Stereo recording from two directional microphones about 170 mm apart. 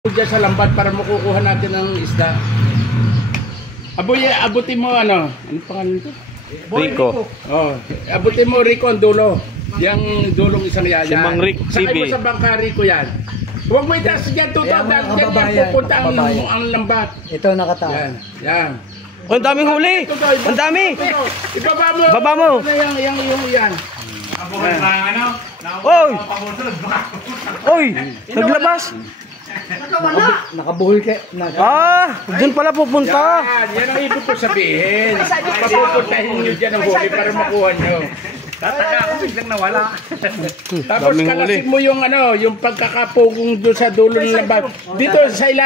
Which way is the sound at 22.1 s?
5° right (ahead or behind).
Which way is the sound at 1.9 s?
50° left (ahead or behind).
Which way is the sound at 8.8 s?
45° left (ahead or behind).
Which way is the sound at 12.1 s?
50° left (ahead or behind).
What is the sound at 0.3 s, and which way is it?
Speech, 30° left (ahead or behind).